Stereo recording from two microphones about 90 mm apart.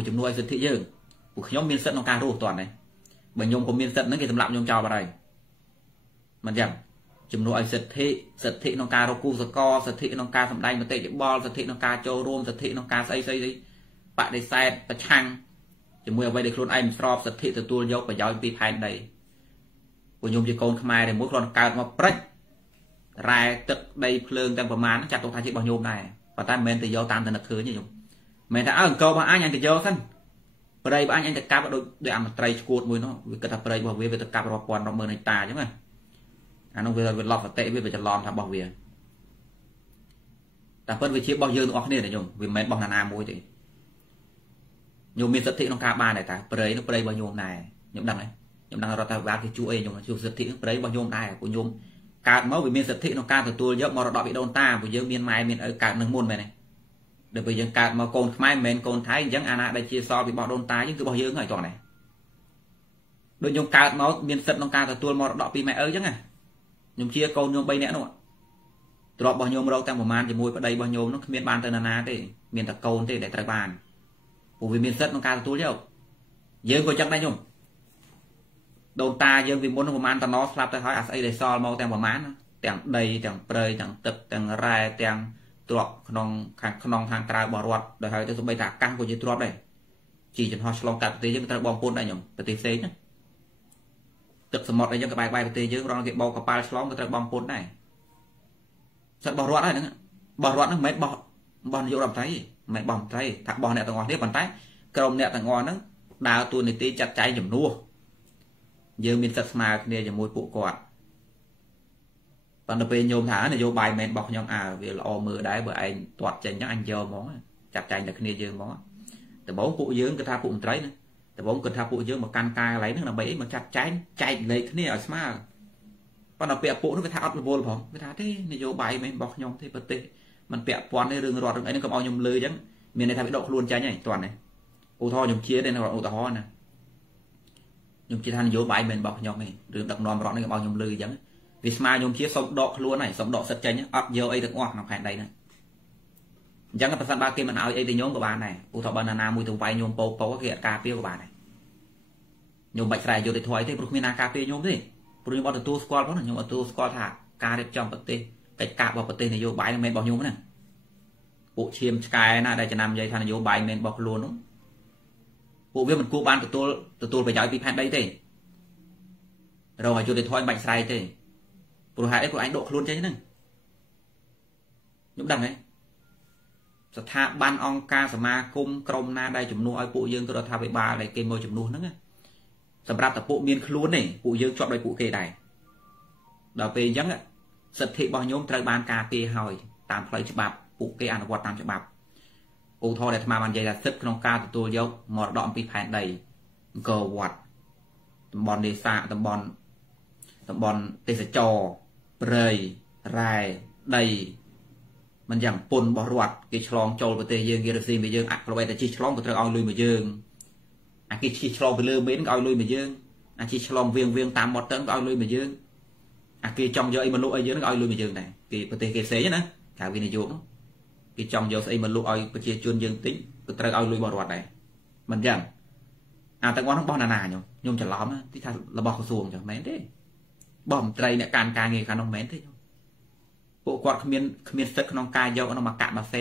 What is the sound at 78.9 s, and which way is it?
A man's voice, 15° left (ahead or behind).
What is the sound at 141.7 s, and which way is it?
A man's voice, 15° left (ahead or behind).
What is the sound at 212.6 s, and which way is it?
A man's voice, 15° left (ahead or behind).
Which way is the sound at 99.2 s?
10° left (ahead or behind).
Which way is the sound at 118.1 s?
20° left (ahead or behind).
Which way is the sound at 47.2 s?
15° left (ahead or behind).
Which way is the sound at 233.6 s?
10° left (ahead or behind).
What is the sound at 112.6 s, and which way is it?
Speech, 15° left (ahead or behind).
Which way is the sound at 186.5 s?
15° left (ahead or behind).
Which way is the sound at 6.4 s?
15° left (ahead or behind).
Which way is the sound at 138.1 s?
15° left (ahead or behind).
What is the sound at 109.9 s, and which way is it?
Speech, 10° left (ahead or behind).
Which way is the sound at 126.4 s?
15° left (ahead or behind).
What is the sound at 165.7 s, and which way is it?
Speech, 20° left (ahead or behind).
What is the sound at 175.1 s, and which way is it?
A man's voice, 15° left (ahead or behind).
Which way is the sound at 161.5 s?
15° left (ahead or behind).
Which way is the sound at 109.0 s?
15° left (ahead or behind).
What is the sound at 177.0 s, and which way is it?
Speech, 10° left (ahead or behind).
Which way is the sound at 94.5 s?
5° left (ahead or behind).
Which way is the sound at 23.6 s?
10° left (ahead or behind).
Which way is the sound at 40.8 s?
15° left (ahead or behind).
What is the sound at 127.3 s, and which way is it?
Speech, 20° left (ahead or behind).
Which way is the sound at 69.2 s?
15° left (ahead or behind).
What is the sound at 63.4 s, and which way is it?
Speech, 20° left (ahead or behind).